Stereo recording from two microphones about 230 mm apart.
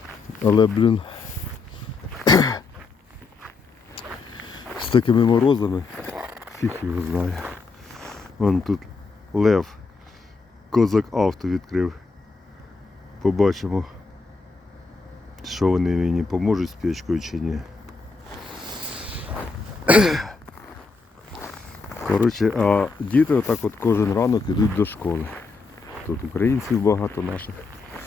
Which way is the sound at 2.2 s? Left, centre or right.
Centre.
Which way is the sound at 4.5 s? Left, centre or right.
Left.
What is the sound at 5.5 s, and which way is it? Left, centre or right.
Speech, centre.